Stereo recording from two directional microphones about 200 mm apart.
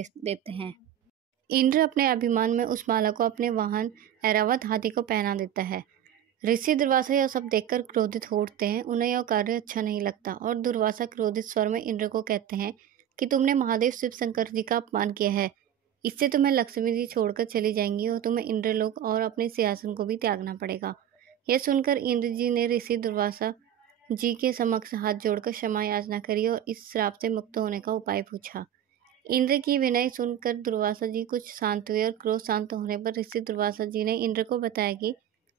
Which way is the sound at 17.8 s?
45° right (ahead or behind).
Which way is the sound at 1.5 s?
45° right (ahead or behind).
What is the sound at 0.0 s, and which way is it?
A woman's voice, 30° right (ahead or behind).